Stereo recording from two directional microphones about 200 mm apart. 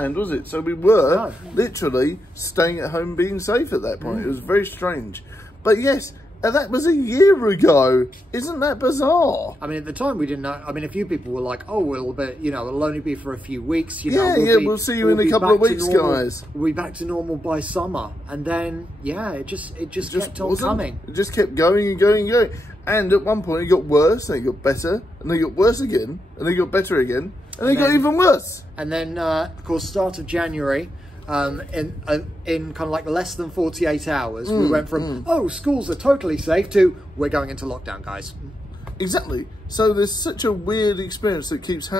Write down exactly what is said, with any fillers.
hand, was it? So we were no. literally staying at home being safe at that point. Mm. It was very strange. But yes, and that was a year ago. Isn't that bizarre? I mean, at the time we didn't know. I mean, a few people were like, oh, well, but, you know, it'll only be for a few weeks. You yeah, know, we'll yeah, be, we'll see you we'll in a couple of weeks, guys. We'll be back to normal by summer. And then, yeah, it just it just, it just kept on coming. It just kept going and going and going. And at one point it got worse, and it got better, and then it got worse again, and then it got better again, and then it got even worse. And then, uh, of course, start of January, um, in uh, in kind of like less than forty-eight hours, mm, we went from, mm. oh, schools are totally safe, to we're going into lockdown, guys. Exactly. So there's such a weird experience that keeps happening.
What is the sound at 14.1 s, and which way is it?
A man's voice, 15° left (ahead or behind).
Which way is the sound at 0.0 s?
10° left (ahead or behind).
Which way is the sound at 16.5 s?
5° right (ahead or behind).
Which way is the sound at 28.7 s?
5° right (ahead or behind).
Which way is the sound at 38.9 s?
20° left (ahead or behind).